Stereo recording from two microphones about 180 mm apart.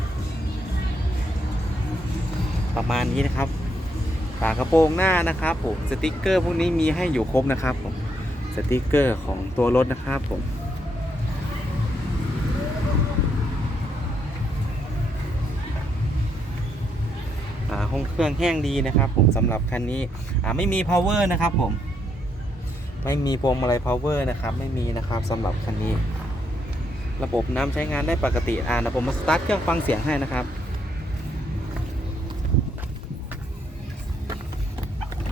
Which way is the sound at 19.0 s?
10° left (ahead or behind).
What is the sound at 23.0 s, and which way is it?
Speech, 20° left (ahead or behind).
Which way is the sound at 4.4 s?
10° left (ahead or behind).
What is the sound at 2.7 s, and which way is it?
Speech, centre (ahead or behind).